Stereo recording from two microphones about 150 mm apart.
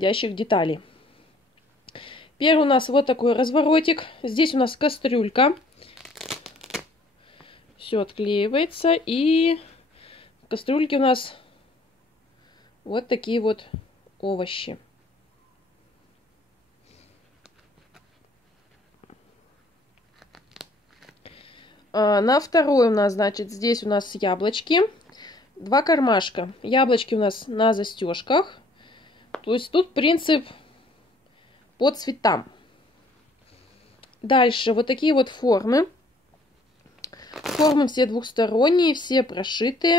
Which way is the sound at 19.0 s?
45° left (ahead or behind).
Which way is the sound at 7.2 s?
35° left (ahead or behind).